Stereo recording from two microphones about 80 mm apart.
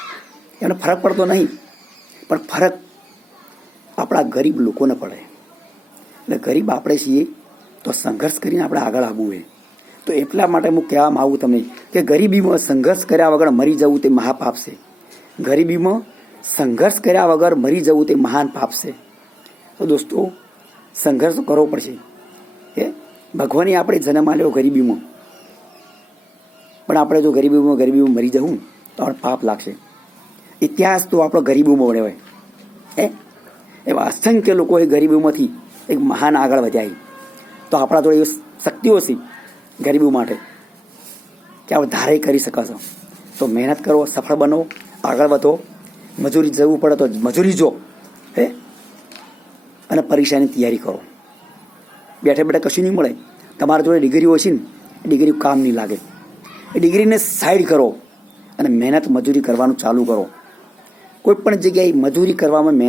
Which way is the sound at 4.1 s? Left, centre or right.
Centre.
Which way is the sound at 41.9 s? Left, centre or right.
Centre.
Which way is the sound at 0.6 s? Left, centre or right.
Centre.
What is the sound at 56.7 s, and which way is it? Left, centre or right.
A woman's voice, centre.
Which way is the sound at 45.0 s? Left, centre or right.
Centre.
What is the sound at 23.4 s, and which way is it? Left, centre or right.
A man's voice, right.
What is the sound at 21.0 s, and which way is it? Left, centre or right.
A man's voice, right.